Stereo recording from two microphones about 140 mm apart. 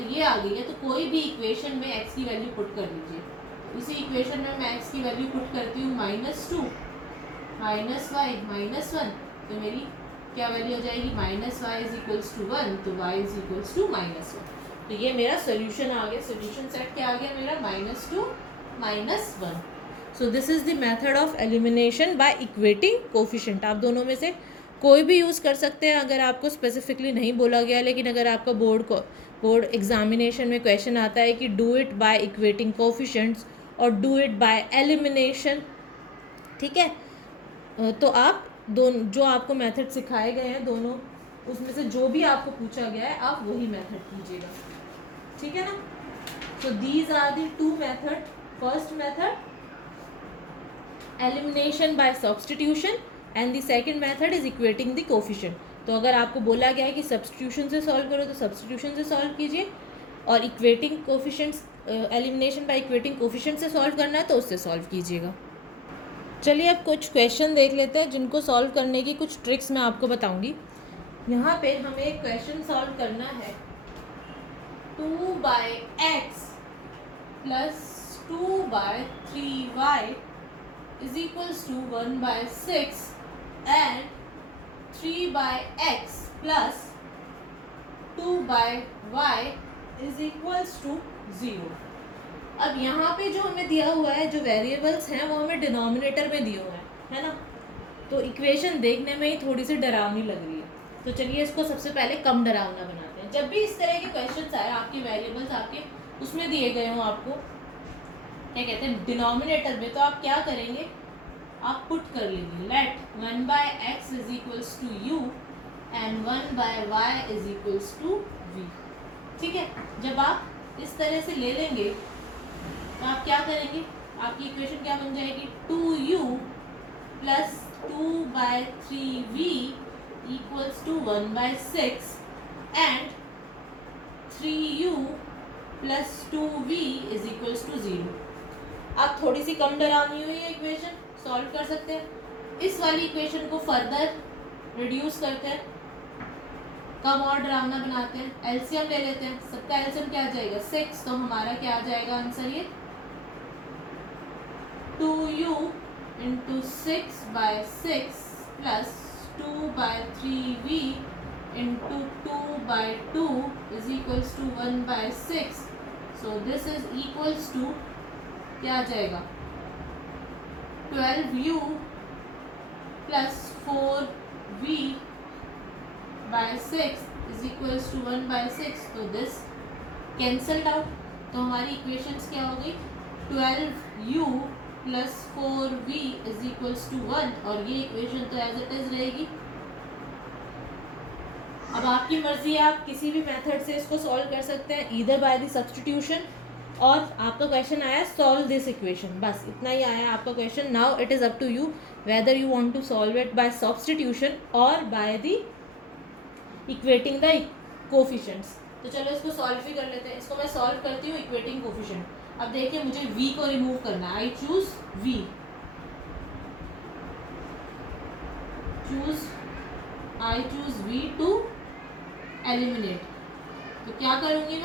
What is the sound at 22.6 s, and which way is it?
A woman's voice, 90° left.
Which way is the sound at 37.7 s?
90° left.